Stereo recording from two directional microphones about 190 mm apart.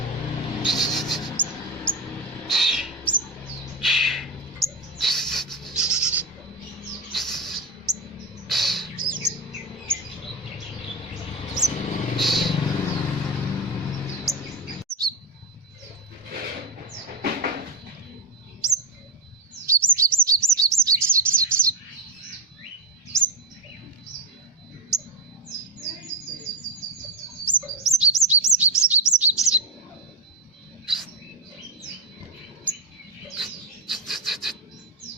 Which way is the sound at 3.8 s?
Centre (ahead or behind).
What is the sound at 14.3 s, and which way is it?
Chirp, 15° left (ahead or behind).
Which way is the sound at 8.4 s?
Centre (ahead or behind).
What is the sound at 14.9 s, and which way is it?
Bird, centre (ahead or behind).